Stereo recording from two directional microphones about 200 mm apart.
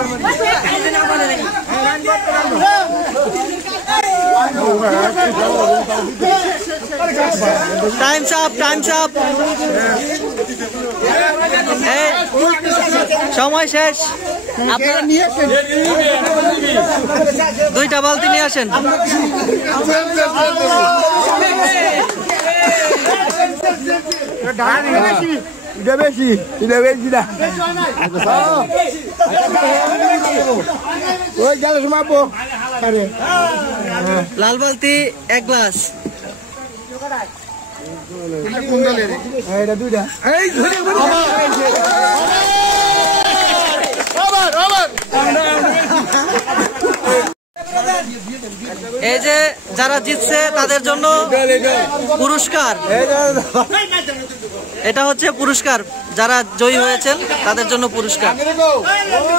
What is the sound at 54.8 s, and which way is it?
Speech, 5° left (ahead or behind).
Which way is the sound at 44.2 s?
10° right (ahead or behind).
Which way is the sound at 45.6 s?
60° right (ahead or behind).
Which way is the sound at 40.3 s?
55° right (ahead or behind).